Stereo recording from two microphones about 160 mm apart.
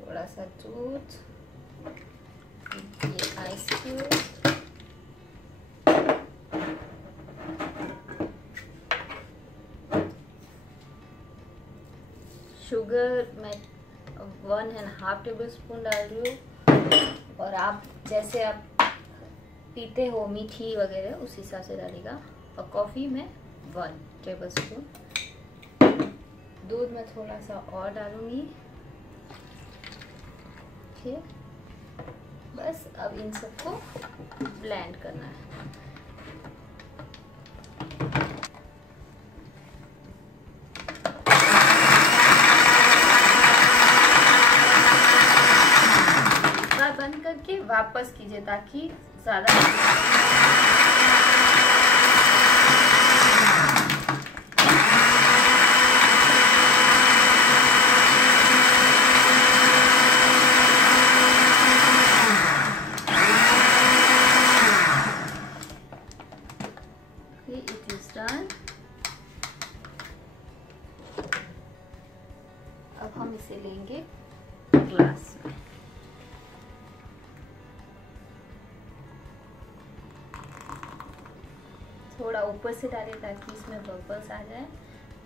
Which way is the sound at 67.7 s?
10° left (ahead or behind).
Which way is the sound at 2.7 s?
5° left (ahead or behind).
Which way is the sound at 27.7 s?
Centre (ahead or behind).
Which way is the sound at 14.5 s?
5° left (ahead or behind).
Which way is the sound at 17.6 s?
15° right (ahead or behind).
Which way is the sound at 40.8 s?
10° left (ahead or behind).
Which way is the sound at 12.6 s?
5° left (ahead or behind).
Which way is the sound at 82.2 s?
10° right (ahead or behind).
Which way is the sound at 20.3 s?
Centre (ahead or behind).